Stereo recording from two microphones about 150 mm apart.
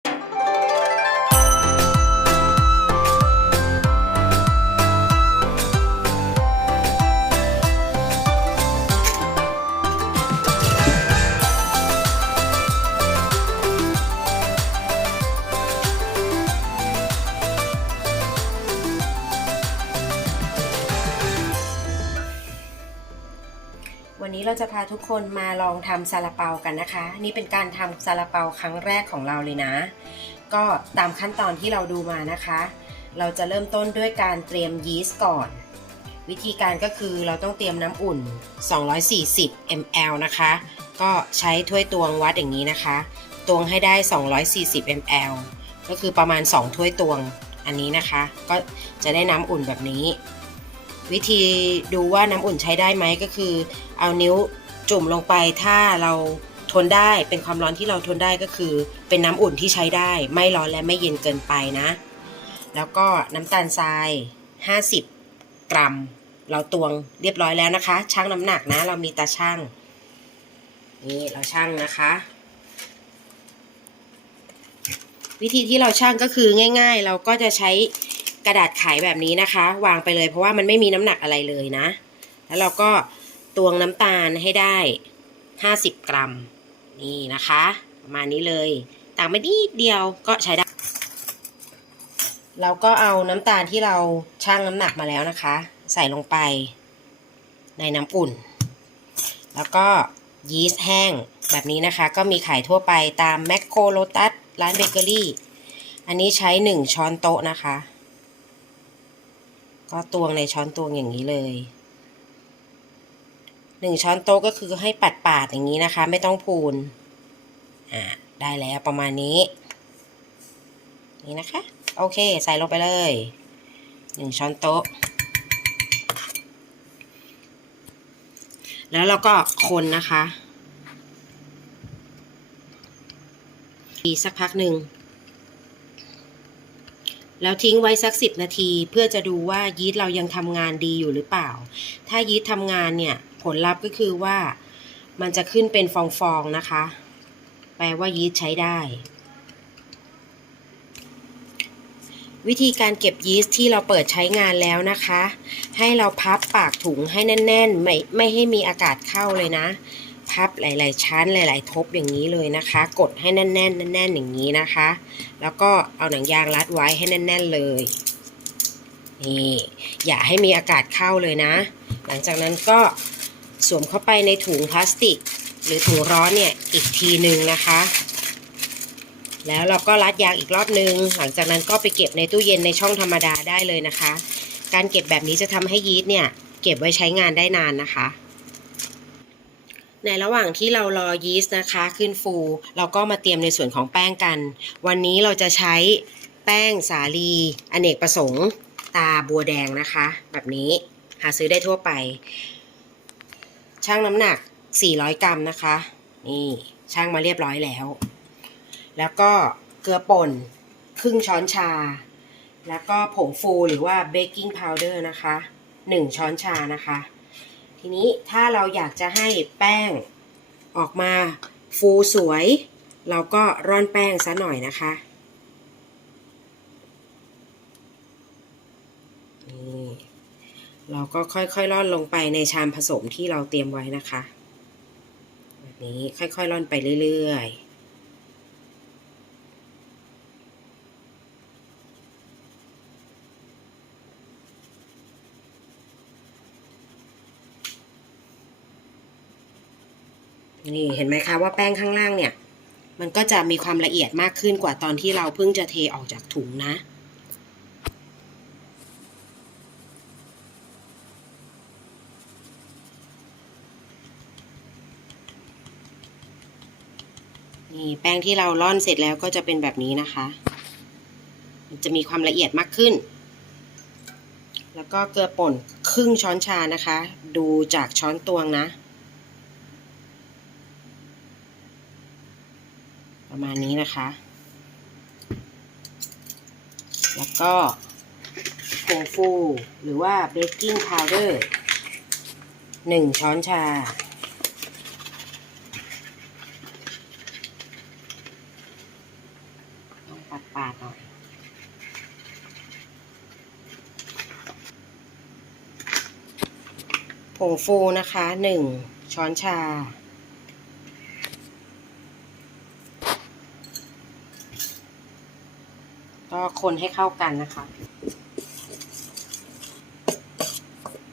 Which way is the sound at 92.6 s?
65° left (ahead or behind).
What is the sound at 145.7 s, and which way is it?
A woman's voice, 35° left (ahead or behind).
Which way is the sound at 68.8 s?
60° left (ahead or behind).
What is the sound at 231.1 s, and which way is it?
Speech, 90° left.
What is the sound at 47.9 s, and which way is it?
Speech, 55° left (ahead or behind).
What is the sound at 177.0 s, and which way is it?
Speech, 65° left (ahead or behind).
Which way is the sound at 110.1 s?
55° left (ahead or behind).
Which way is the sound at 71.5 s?
75° left (ahead or behind).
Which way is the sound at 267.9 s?
60° left (ahead or behind).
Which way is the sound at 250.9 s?
90° left.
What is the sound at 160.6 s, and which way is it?
Speech, 90° left.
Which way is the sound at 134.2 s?
40° left (ahead or behind).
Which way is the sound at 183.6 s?
65° left (ahead or behind).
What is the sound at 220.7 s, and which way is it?
Speech, 90° left.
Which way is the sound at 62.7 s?
50° left (ahead or behind).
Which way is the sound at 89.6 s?
45° left (ahead or behind).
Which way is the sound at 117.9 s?
55° left (ahead or behind).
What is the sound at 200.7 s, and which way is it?
Speech, 60° left (ahead or behind).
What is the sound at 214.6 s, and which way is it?
Speech, 90° left.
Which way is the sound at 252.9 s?
75° left (ahead or behind).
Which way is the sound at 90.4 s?
25° left (ahead or behind).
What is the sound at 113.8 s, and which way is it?
Speech, 60° left (ahead or behind).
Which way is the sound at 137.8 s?
35° left (ahead or behind).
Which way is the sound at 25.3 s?
65° left (ahead or behind).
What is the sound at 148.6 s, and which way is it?
A woman's voice, 40° left (ahead or behind).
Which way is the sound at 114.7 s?
55° left (ahead or behind).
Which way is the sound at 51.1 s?
60° left (ahead or behind).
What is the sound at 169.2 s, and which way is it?
Speech, 85° left.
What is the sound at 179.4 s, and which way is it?
Speech, 65° left (ahead or behind).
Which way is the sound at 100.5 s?
65° left (ahead or behind).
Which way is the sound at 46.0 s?
55° left (ahead or behind).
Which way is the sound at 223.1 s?
75° left (ahead or behind).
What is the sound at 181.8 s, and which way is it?
Speech, 70° left (ahead or behind).